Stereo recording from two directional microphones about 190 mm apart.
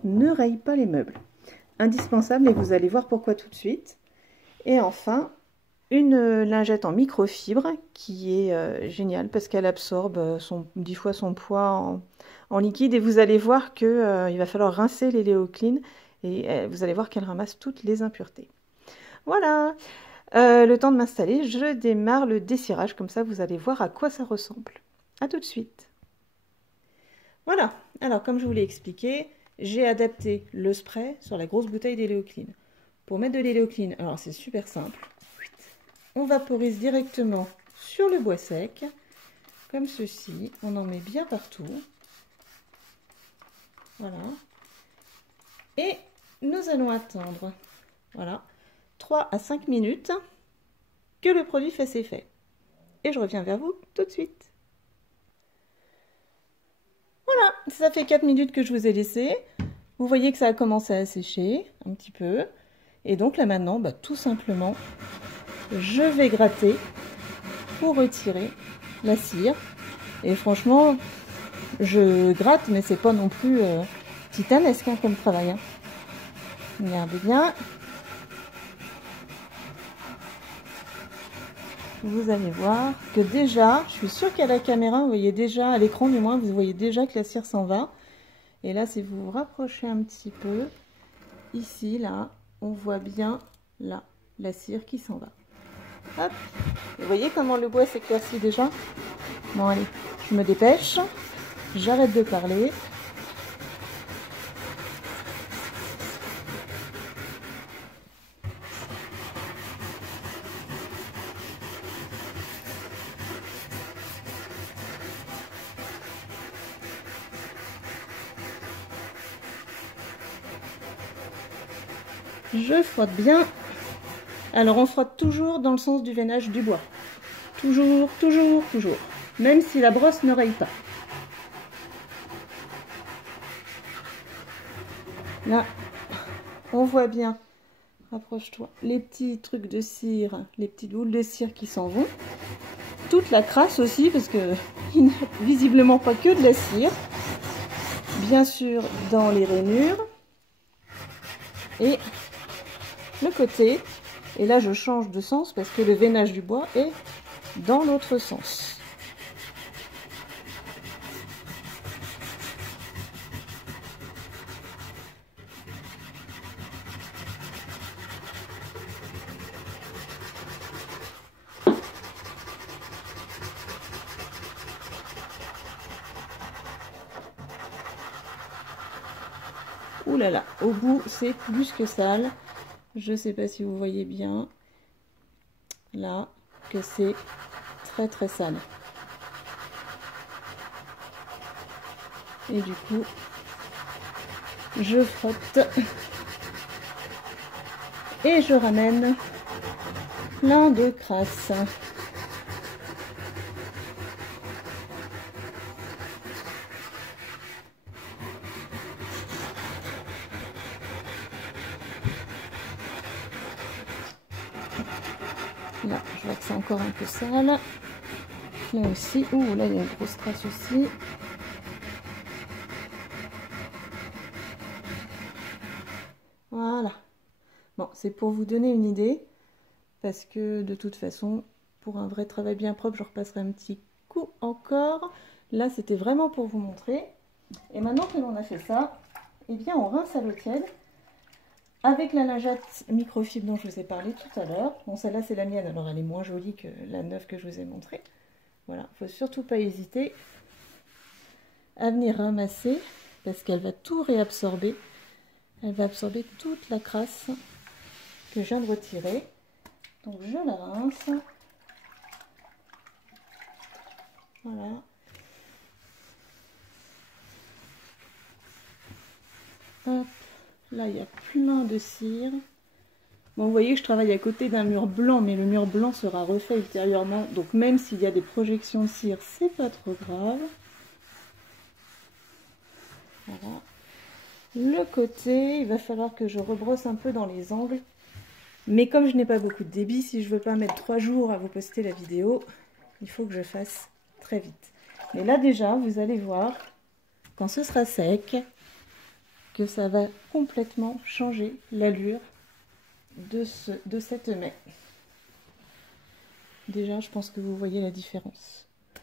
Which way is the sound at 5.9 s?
5° left (ahead or behind).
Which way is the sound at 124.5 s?
30° left (ahead or behind).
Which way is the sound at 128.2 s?
45° left (ahead or behind).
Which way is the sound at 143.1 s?
20° left (ahead or behind).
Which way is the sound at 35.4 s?
50° left (ahead or behind).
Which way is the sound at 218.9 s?
25° left (ahead or behind).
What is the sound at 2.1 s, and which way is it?
Speech, 15° left (ahead or behind).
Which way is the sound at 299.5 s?
25° left (ahead or behind).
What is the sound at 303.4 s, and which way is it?
Speech, 35° left (ahead or behind).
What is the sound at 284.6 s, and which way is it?
Speech, 25° left (ahead or behind).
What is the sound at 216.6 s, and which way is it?
Speech, 25° left (ahead or behind).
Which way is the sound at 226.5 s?
20° left (ahead or behind).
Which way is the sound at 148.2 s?
20° left (ahead or behind).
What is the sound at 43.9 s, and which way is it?
Speech, 55° left (ahead or behind).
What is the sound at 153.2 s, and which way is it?
Speech, 25° left (ahead or behind).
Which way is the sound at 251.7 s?
30° left (ahead or behind).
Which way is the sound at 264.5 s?
40° left (ahead or behind).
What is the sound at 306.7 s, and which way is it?
Speech, 30° left (ahead or behind).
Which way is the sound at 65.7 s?
40° left (ahead or behind).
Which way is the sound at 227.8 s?
20° left (ahead or behind).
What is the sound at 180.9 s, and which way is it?
Speech, 25° left (ahead or behind).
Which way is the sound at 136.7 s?
20° left (ahead or behind).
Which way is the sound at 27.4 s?
40° left (ahead or behind).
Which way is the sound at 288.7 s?
35° left (ahead or behind).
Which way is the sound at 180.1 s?
30° left (ahead or behind).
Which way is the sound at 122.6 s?
45° left (ahead or behind).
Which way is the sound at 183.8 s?
25° left (ahead or behind).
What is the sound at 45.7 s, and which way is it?
Speech, 60° left (ahead or behind).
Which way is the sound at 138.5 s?
20° left (ahead or behind).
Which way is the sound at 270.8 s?
35° left (ahead or behind).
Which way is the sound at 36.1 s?
50° left (ahead or behind).